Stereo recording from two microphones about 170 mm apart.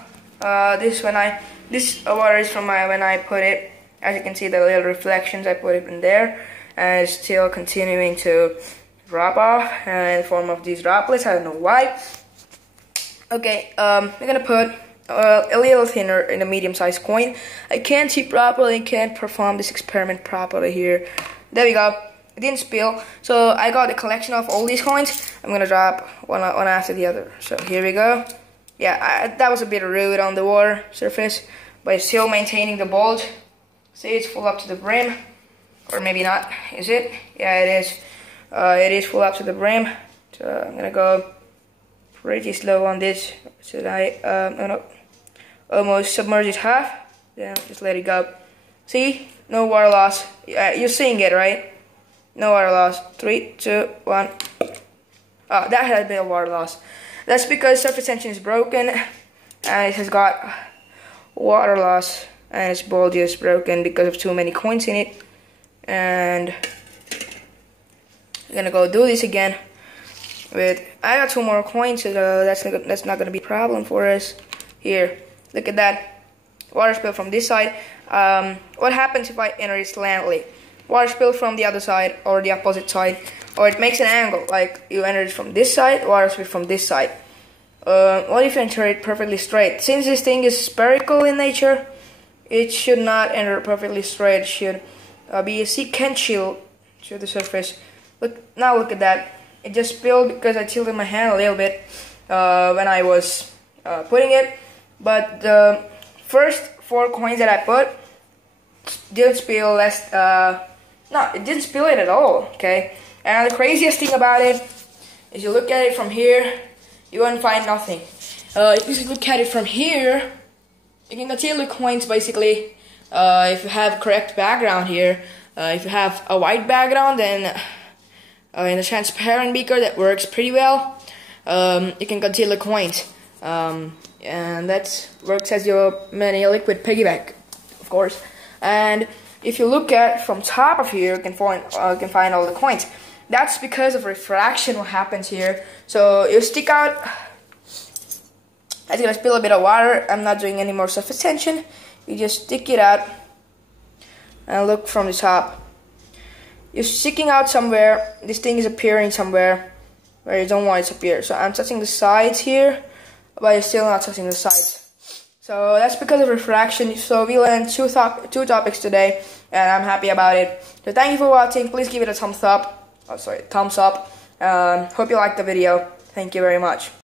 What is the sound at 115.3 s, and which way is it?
Speech, centre (ahead or behind).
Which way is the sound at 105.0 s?
5° left (ahead or behind).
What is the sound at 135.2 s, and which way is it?
Speech, 10° right (ahead or behind).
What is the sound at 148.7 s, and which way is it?
Speech, centre (ahead or behind).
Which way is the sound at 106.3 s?
Centre (ahead or behind).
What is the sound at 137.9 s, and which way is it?
Speech, 10° left (ahead or behind).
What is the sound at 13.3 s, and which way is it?
Speech, 15° left (ahead or behind).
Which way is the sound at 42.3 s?
Centre (ahead or behind).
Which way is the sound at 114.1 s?
15° right (ahead or behind).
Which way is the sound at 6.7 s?
15° left (ahead or behind).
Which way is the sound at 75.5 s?
Centre (ahead or behind).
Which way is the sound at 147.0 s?
15° left (ahead or behind).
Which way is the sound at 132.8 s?
Centre (ahead or behind).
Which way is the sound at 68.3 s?
Centre (ahead or behind).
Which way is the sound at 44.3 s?
Centre (ahead or behind).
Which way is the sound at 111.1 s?
Centre (ahead or behind).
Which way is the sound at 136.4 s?
15° right (ahead or behind).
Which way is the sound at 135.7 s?
5° left (ahead or behind).